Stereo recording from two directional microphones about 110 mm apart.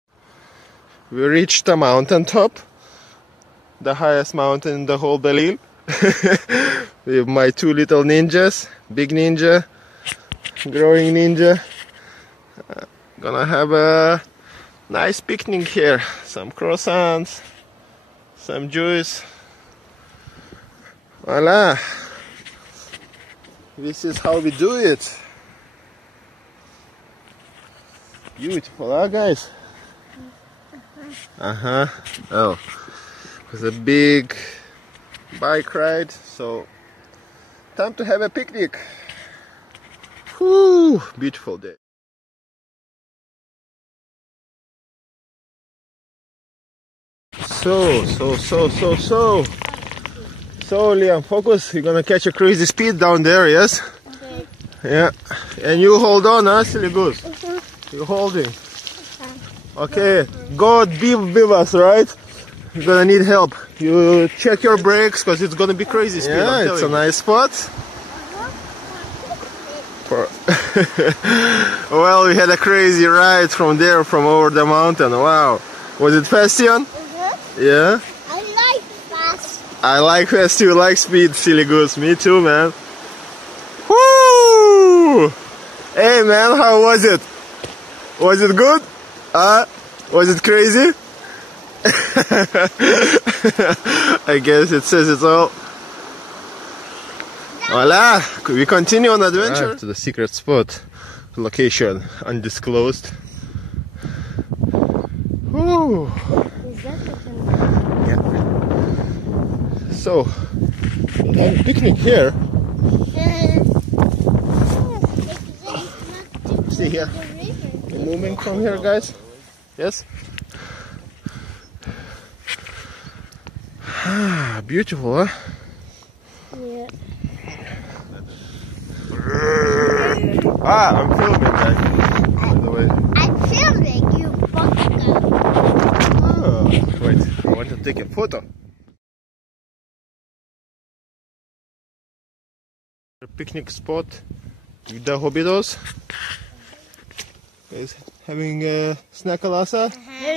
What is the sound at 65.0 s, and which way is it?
Speech, 5° right (ahead or behind).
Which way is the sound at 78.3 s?
50° right (ahead or behind).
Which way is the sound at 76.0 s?
10° right (ahead or behind).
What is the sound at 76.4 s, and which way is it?
Speech, centre (ahead or behind).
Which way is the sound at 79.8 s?
5° right (ahead or behind).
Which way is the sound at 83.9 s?
10° right (ahead or behind).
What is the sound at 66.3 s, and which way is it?
Speech, 10° right (ahead or behind).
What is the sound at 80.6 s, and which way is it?
Speech, 15° right (ahead or behind).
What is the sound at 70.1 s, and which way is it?
Speech, 10° right (ahead or behind).